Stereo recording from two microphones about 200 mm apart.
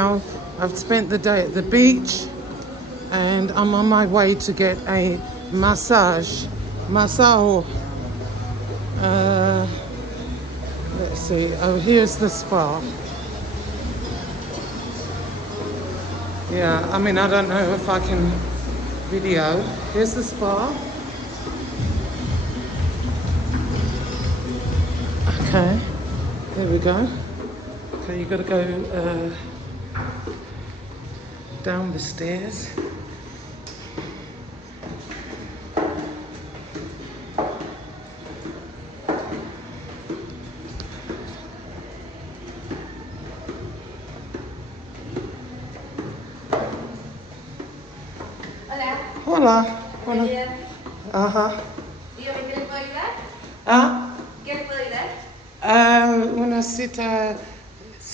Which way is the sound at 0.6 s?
15° right (ahead or behind).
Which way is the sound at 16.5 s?
10° right (ahead or behind).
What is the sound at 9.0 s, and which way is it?
A woman's voice, 30° right (ahead or behind).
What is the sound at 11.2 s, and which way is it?
A woman's voice, 25° right (ahead or behind).